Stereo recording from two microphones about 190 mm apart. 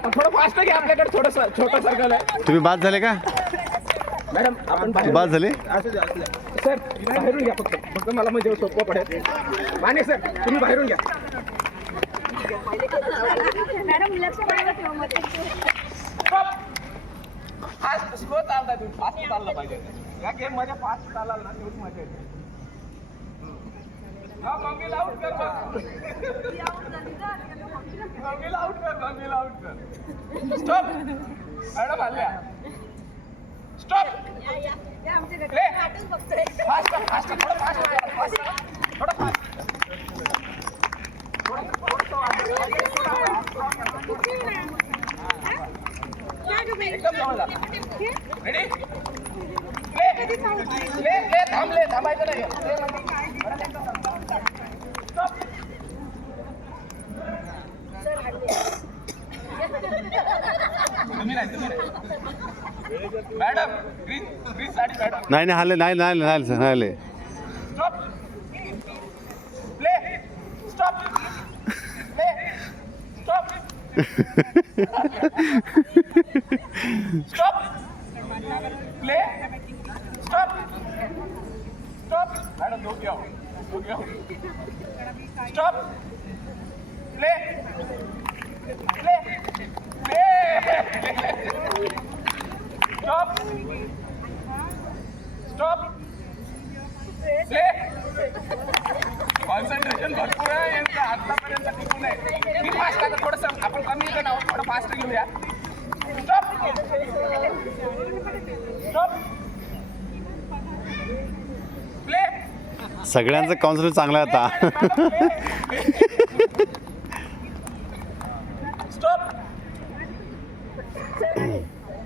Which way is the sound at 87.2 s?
15° right (ahead or behind).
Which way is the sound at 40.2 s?
35° left (ahead or behind).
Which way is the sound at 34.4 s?
70° right (ahead or behind).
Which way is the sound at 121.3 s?
5° right (ahead or behind).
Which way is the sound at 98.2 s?
65° right (ahead or behind).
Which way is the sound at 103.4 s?
5° left (ahead or behind).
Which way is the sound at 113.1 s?
5° right (ahead or behind).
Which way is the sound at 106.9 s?
60° right (ahead or behind).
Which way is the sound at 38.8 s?
20° right (ahead or behind).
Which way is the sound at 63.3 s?
Centre (ahead or behind).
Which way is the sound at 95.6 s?
Centre (ahead or behind).